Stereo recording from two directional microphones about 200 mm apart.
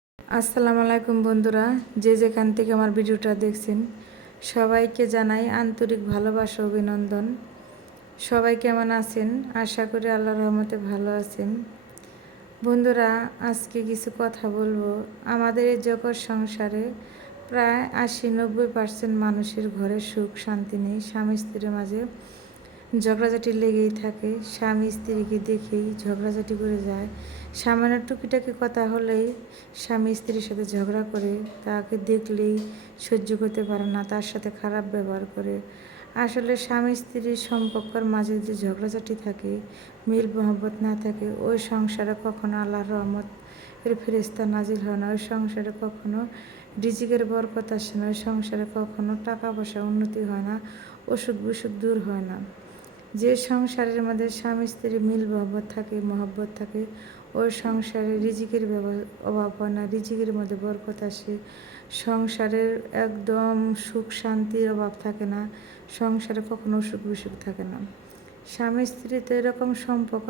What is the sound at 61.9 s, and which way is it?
Speech, 55° right (ahead or behind).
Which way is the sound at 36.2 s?
55° right (ahead or behind).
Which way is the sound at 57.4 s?
55° right (ahead or behind).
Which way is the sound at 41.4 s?
55° right (ahead or behind).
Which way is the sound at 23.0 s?
55° right (ahead or behind).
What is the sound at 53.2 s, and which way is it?
A woman's voice, 55° right (ahead or behind).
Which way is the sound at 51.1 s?
55° right (ahead or behind).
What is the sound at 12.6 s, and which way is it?
A woman's voice, 55° right (ahead or behind).